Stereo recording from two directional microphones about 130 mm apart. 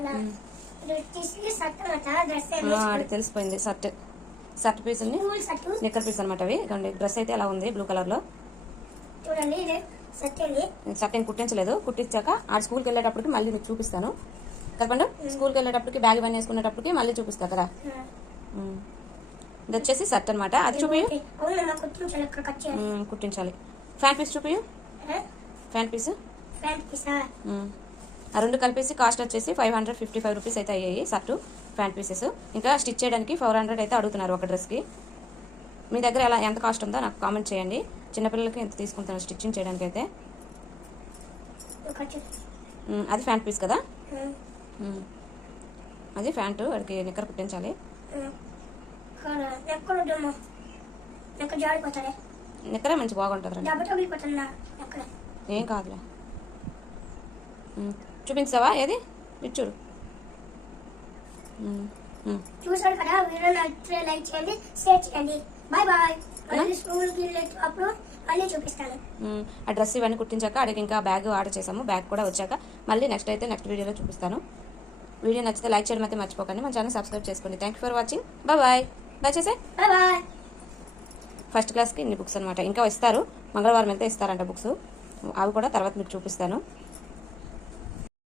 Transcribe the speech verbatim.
తెలిసిపోయింది. Shirt shirt piece నిక్కర్ piece అనమాట. అవి డ్రెస్ అయితే ఎలా ఉంది బ్లూ కలర్ లో చూడండి. షర్ట్ ఏం కుట్టించలేదు. కుట్టించాక ఆ స్కూల్కి వెళ్ళేటప్పటికి మళ్ళీ మీకు చూపిస్తాను. చెప్పండి. స్కూల్కి వెళ్ళేటప్పటికి బ్యాగ్ ఇవన్నీ వేసుకునేటప్పటికి మళ్ళీ చూపిస్తా కదా. ఇది వచ్చేసి షర్ట్ అనమాట. అది చూపి కుట్టించాలి. ఫ్యాంట్ పీస్ చూపి. ఫ్యాంట్ పీస్ ఆ రెండు కలిపేసి కాస్ట్ వచ్చేసి five hundred fifty five rupees అయితే అయ్యాయి షర్టు ఫ్యాంట్ పీసెస్. ఇంకా స్టిచ్ చేయడానికి ఫోర్ హండ్రెడ్ అయితే అడుగుతున్నారు ఒక డ్రెస్కి. మీ దగ్గర ఎలా ఎంత కాస్ట్ ఉందో నాకు కామెంట్ చేయండి. చిన్నపిల్లలకి ఎంత తీసుకుంటున్నారు స్టిచ్చింగ్ చేయడానికి అయితే. అది ఫ్యాంట్ పీస్ కదా. అది ఫ్యాంటు వాడికి నిక్కర్ కుట్టించాలి. నిక్కరే మంచి బాగుంటుంది. ఏం కాదులే. చూపించావా ఏది చూడు. చూసారు కదా. వీడియో లైక్ చేయండి, షేర్ చేయండి. Bye bye. అప్పుడు మళ్ళీ చూపిస్తాను. ఆ డ్రెస్ ఇవన్నీ కుట్టించాక అడిగి ఇంకా బ్యాగ్ ఆర్డర్ చేసాము. బ్యాగ్ కూడా వచ్చాక మళ్ళీ నెక్స్ట్ అయితే నెక్స్ట్ వీడియోలో చూపిస్తాను. వీడియో నచ్చితే లైక్ చేయడం అయితే మర్చిపోకండి. మన ఛానల్ సబ్స్క్రైబ్ చేసుకోండి. Thank you for watching. Bye bye. Bye చేసే బాయ్ బాయ్. ఫస్ట్ క్లాస్కి ఇన్ని బుక్స్ అనమాట. ఇంకా ఇస్తారు మంగళవారం అయితే ఇస్తారంట బుక్స్. అవి కూడా తర్వాత మీకు చూపిస్తాను.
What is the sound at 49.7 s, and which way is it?
A woman's voice, 15° right (ahead or behind).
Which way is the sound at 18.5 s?
15° right (ahead or behind).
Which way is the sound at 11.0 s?
5° left (ahead or behind).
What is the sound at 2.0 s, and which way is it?
A woman's voice, 15° right (ahead or behind).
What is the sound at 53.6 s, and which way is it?
A woman's voice, 15° right (ahead or behind).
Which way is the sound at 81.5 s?
5° left (ahead or behind).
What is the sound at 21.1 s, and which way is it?
A woman's voice, 15° right (ahead or behind).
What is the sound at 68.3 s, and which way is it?
A woman's voice, 15° right (ahead or behind).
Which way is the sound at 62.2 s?
Centre (ahead or behind).